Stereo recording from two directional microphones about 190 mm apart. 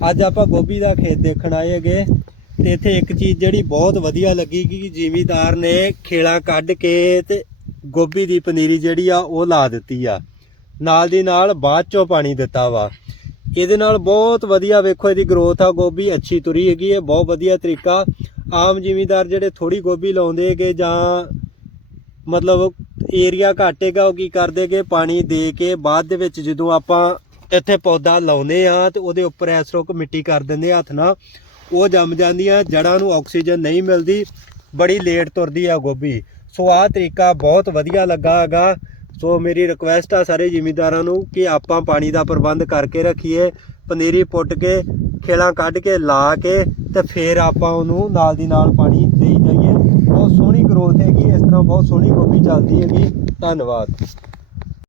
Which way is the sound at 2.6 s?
40° left (ahead or behind).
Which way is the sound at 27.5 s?
45° left (ahead or behind).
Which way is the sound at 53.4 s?
30° left (ahead or behind).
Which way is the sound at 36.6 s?
55° left (ahead or behind).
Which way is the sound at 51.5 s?
15° left (ahead or behind).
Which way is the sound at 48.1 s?
10° left (ahead or behind).